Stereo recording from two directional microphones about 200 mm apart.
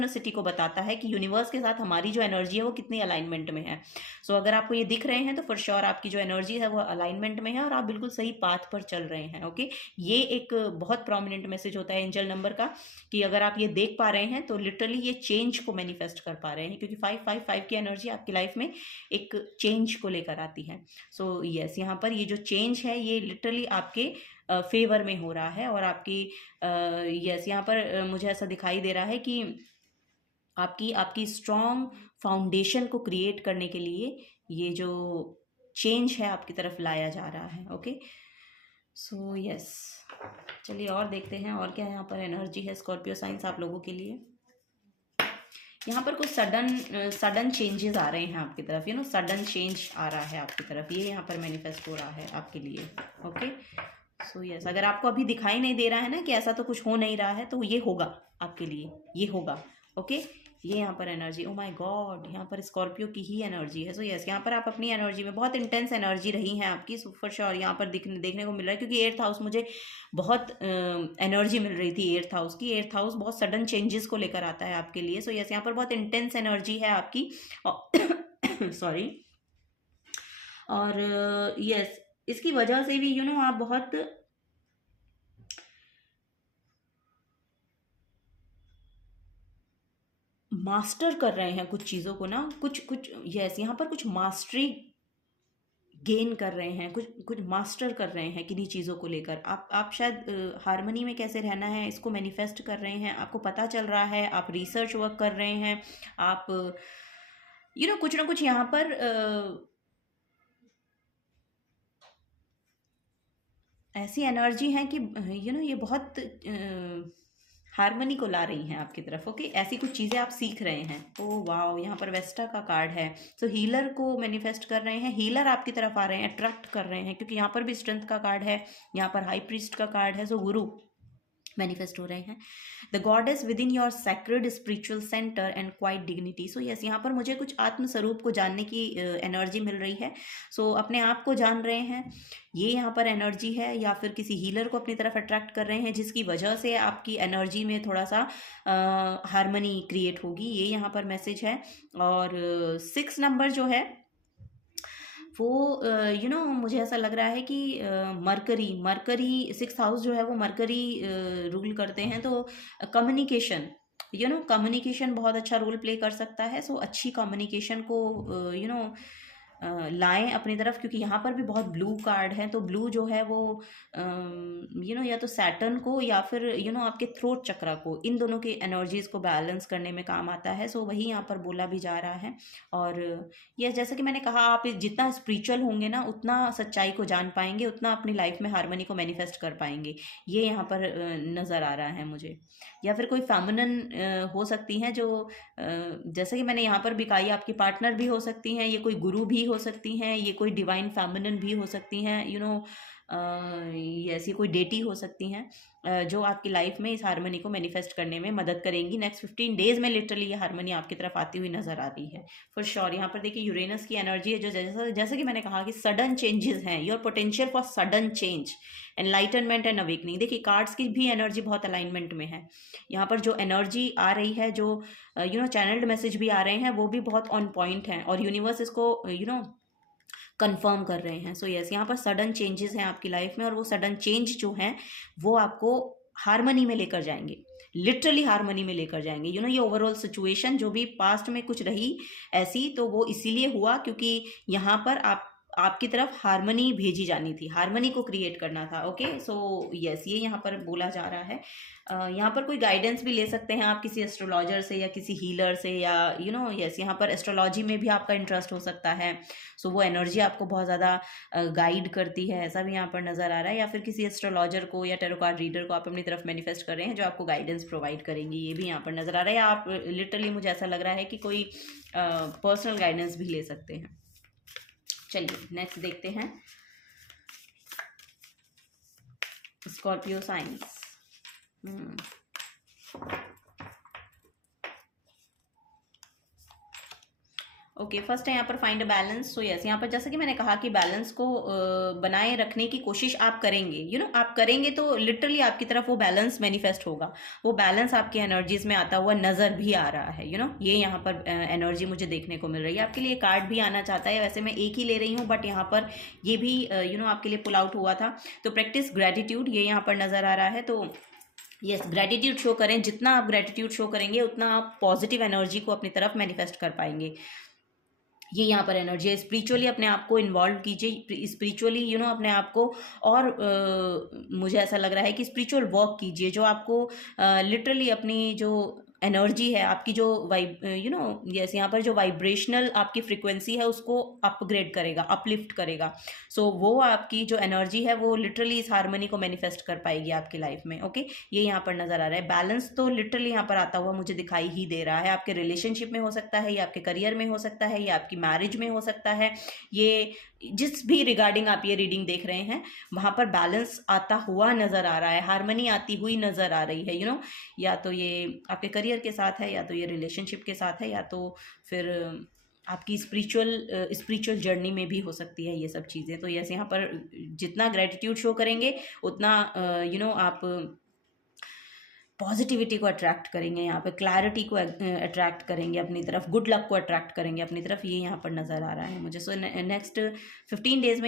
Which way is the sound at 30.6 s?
40° left (ahead or behind).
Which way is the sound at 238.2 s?
40° left (ahead or behind).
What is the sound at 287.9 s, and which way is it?
A woman's voice, 45° left (ahead or behind).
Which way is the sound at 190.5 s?
40° left (ahead or behind).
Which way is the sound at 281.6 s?
35° left (ahead or behind).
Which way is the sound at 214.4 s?
40° left (ahead or behind).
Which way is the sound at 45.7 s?
35° left (ahead or behind).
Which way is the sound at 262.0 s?
45° left (ahead or behind).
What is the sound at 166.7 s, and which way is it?
A woman's voice, 45° left (ahead or behind).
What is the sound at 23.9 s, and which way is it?
Speech, 40° left (ahead or behind).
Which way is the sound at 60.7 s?
40° left (ahead or behind).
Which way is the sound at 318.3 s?
45° left (ahead or behind).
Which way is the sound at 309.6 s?
45° left (ahead or behind).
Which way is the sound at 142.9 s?
40° left (ahead or behind).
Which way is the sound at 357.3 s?
45° left (ahead or behind).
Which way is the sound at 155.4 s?
45° left (ahead or behind).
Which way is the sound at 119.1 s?
40° left (ahead or behind).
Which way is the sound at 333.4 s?
40° left (ahead or behind).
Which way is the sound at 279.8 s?
45° left (ahead or behind).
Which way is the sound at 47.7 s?
45° left (ahead or behind).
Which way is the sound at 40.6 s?
35° left (ahead or behind).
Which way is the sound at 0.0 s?
35° left (ahead or behind).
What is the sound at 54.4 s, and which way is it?
Speech, 40° left (ahead or behind).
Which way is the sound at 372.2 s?
40° left (ahead or behind).